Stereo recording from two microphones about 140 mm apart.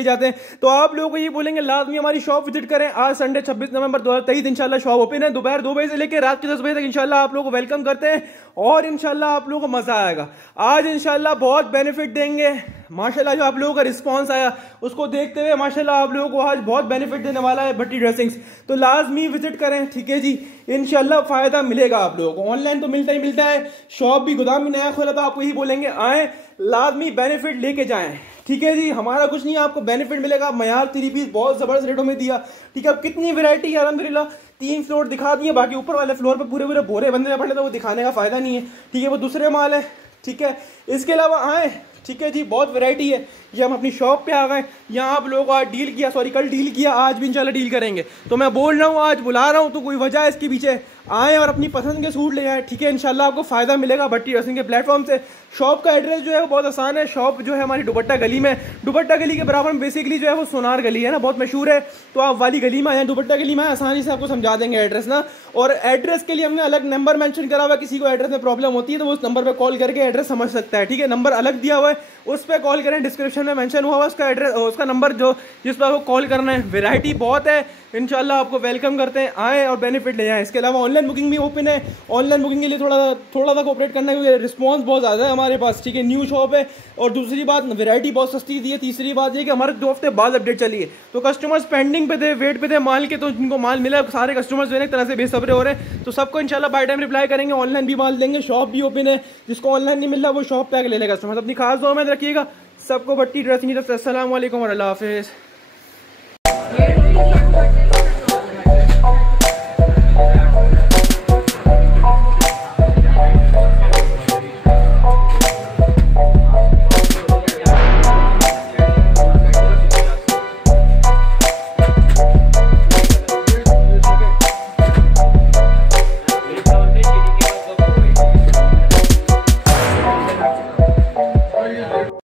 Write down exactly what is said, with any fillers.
जाते हैं। तो आप लोगों को ये बोलेंगे लाजमी हमारी शॉप विजिट करें। आज संडे छब्बीस नवंबर दो हजार तेईस इंशाल्लाह शॉप ओपन है, दोपहर दो बजे से लेकर रात के दस बजे तक इंशाल्लाह आप लोगों को वेलकम करते हैं और इंशाल्लाह आप लोगों को मजा आएगा। आज इंशाल्लाह बहुत बेनिफिट देंगे। माशाल्लाह जो आप लोगों का रिस्पांस आया उसको देखते हुए माशाल्लाह आप लोगों को आज बहुत बेनिफिट देने वाला है भट्टी ड्रेसिंग्स, तो लाजमी विजिट करें, ठीक है जी। इंशाल्लाह फायदा मिलेगा आप लोगों को। ऑनलाइन तो मिलता ही मिलता है, शॉप भी गोदाम भी नया खोला तो आपको यही बोलेंगे आए, लाजमी बेनिफिट लेके जाएं, ठीक है जी। हमारा कुछ नहीं, आपको बेनिफिट मिलेगा। मयार थ्री पीस बहुत जबरदस्त रेटों में दिया, ठीक है। अब कितनी वैरायटी है अल्हम्दुलिल्लाह, तीन फ्लोर दिखा दिए, बाकी ऊपर वाले फ्लोर पे पूरे पूरे बोरे बंदे पड़े तो वो दिखाने का फायदा नहीं है, ठीक है, वो दूसरे माल है, ठीक है। इसके अलावा आए, ठीक है जी, बहुत वैरायटी है। ये हम अपनी शॉप पे आ गए, यहाँ आप लोगों को आज डील किया, सॉरी कल डील किया, आज भी इंशाल्लाह डील करेंगे। तो मैं बोल रहा हूँ आज बुला रहा हूँ तो कोई वजह है इसके पीछे, आए और अपनी पसंद के सूट ले आए, ठीक है। इंशाल्लाह आपको फायदा मिलेगा भट्टी ड्रेसिंग के प्लेटफॉर्म से। शॉप का एड्रेस जो है वो बहुत आसान है, शॉप जो है हमारी दुपट्टा गली में, दुपट्टा गली के बराबर में बेसिकली जो है वो सोनार गली है ना, बहुत मशहूर है। तो आप वाली गली में आए, दुपट्टा गली में आए, आसानी से आपको समझा देंगे एड्रेस ना। और एड्रेस के लिए हमने अलग नंबर मेंशन करा हुआ है, किसी को एड्रेस में प्रॉब्लम होती है तो वो उस नंबर पर कॉल करके एड्रेस समझ सकता है, ठीक है। नंबर अलग दिया हुआ है, उस पर कॉल करें, डिस्क्रिप्शन में मेंशन हुआ है उसका एड्रेस, उसका नंबर जो जिस पर आपको कॉल करना है। वैरायटी बहुत है, इंशाल्लाह आपको वेलकम करते हैं, आए और बेनिफिट ले जाएं। इसके अलावा ऑनलाइन बुकिंग भी ओपन है, ऑनलाइन बुकिंग के लिए थोड़ा थोड़ा सा कोऑपरेट करना है क्योंकि रिस्पांस बहुत ज़्यादा है हमारे पास, ठीक है। न्यू शॉप है और दूसरी बात वैरायटी बहुत सस्ती दी है। तीसरी बात ये कि हमारे दो हफ्ते बाद अपडेट चली है तो कस्टमर्स पेंडिंग पे थे, वेट पे थे माल के, तो जिनको माल मिला सारे कस्टमर्स जो है एक तरह से बेसब्रे हो रहे हैं। तो सबको इंशाल्लाह बाय टाइम रिप्लाई करेंगे, ऑनलाइन भी माल देंगे, शॉप भी ओपन है। जिसको ऑनलाइन नहीं मिल रहा वो शॉप पे आके ले लेगा कस्टमर। अपनी खास दुआ में रखिएगा। सबको भट्टी ड्रेसिंग की तरफ से अस्सलाम वालेकुम और अल्लाह हाफिज़।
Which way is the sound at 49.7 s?
20° left (ahead or behind).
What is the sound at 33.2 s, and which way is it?
A man's voice, 10° left (ahead or behind).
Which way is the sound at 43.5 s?
20° left (ahead or behind).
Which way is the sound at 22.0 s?
30° left (ahead or behind).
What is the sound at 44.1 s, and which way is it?
Speech, 10° left (ahead or behind).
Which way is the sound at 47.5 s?
5° left (ahead or behind).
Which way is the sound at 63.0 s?
35° left (ahead or behind).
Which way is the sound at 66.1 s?
30° left (ahead or behind).